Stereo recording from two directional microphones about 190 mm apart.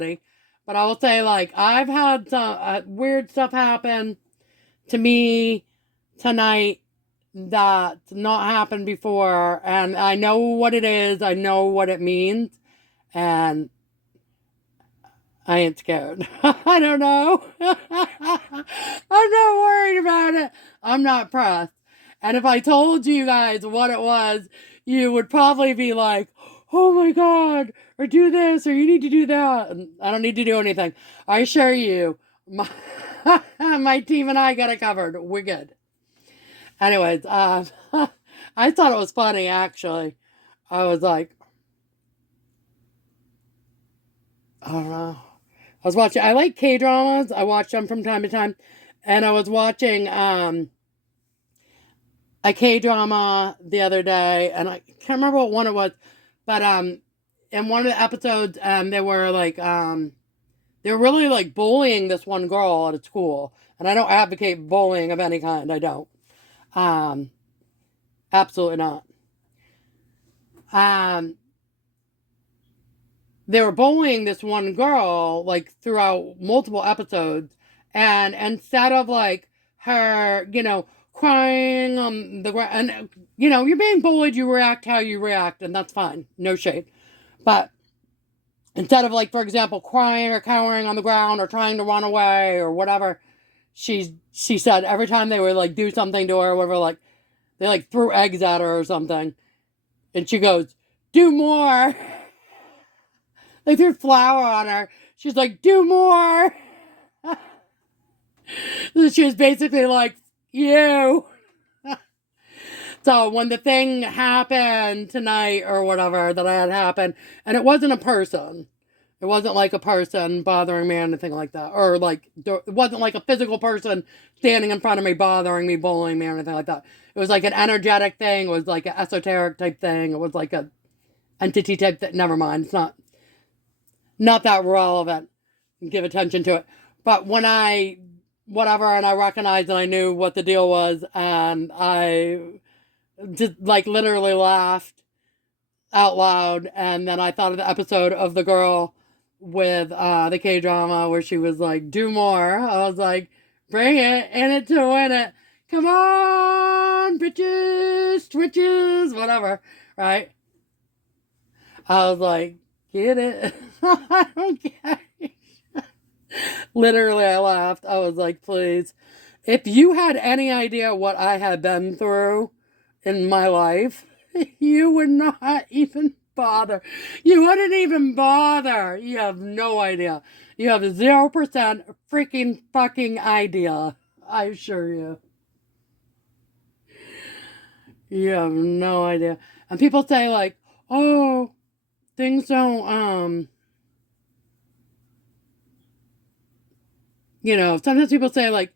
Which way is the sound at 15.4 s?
35° left (ahead or behind).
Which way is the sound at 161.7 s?
35° left (ahead or behind).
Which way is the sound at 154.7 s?
45° left (ahead or behind).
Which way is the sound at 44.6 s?
35° left (ahead or behind).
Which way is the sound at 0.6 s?
40° left (ahead or behind).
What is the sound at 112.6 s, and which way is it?
Speech, 40° left (ahead or behind).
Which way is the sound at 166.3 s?
40° left (ahead or behind).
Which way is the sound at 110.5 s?
45° left (ahead or behind).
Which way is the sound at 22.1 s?
40° left (ahead or behind).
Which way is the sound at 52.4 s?
30° left (ahead or behind).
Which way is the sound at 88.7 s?
30° left (ahead or behind).